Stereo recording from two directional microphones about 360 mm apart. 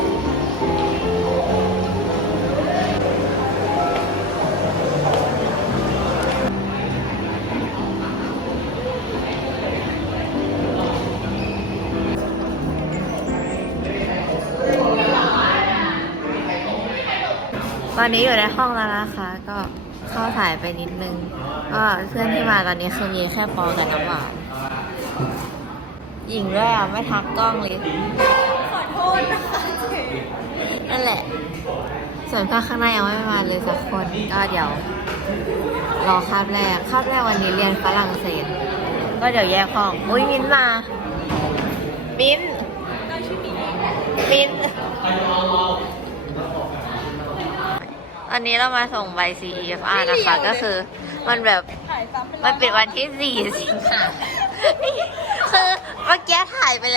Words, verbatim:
ตอนนี้อยู่ในห้องแล้วนะคะก็เข้าสายไปนิดนึงก็เพื่อนที่มาตอนนี้คือมีแค่ปอกับน้ำหวานหญิงด้วยอ่ะไม่ทักกล้องเลยขอโทษนะคะนั่นแหละส่วนภาคข้างหน้ายังไม่มาเลยสักคนก็เดี๋ยวรอคาบแรกคาบแรกวันนี้เรียนฝรั่งเศสก็เดี๋ยวแยกห้องอุ้ยมิ้นมามิ้นมิ้นอันนี้เรามาส่งใบ ซี อี เอฟ อาร์ นะคะก็คือมันแบบมันเป็นวันที่สี่สิงหาคือเมื่อกี้ถ่ายไปแล้ว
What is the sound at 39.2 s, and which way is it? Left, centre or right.
A woman's voice, centre.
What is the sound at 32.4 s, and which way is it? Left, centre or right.
A woman's voice, centre.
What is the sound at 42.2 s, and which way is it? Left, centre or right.
A woman's voice, right.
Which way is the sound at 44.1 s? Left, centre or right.
Right.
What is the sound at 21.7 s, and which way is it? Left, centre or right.
A woman's voice, centre.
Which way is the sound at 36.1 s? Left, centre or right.
Centre.